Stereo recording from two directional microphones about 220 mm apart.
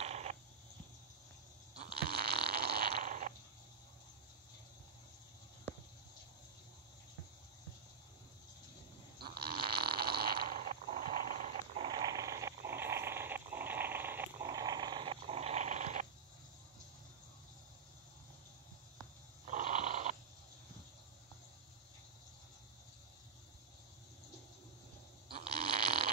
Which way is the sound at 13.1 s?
10° right (ahead or behind).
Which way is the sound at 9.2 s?
45° right (ahead or behind).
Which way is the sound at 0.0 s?
30° right (ahead or behind).